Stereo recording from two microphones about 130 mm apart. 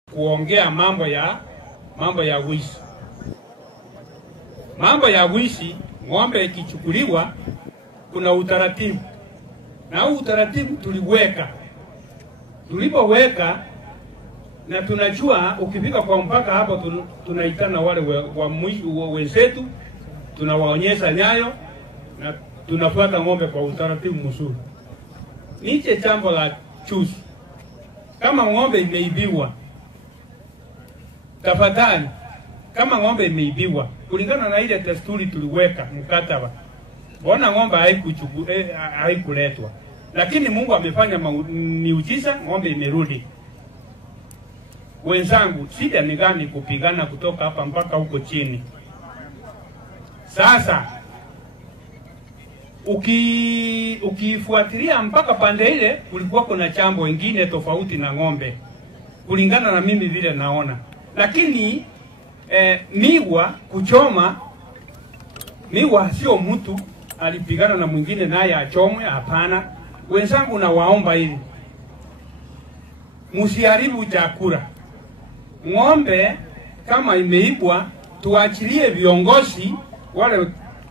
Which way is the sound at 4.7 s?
40° right (ahead or behind).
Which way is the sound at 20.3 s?
40° right (ahead or behind).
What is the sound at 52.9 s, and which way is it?
Speech, 40° right (ahead or behind).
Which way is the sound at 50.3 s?
40° right (ahead or behind).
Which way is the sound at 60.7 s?
40° right (ahead or behind).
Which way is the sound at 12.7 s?
40° right (ahead or behind).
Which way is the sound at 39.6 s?
40° right (ahead or behind).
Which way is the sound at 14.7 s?
40° right (ahead or behind).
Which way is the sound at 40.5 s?
40° right (ahead or behind).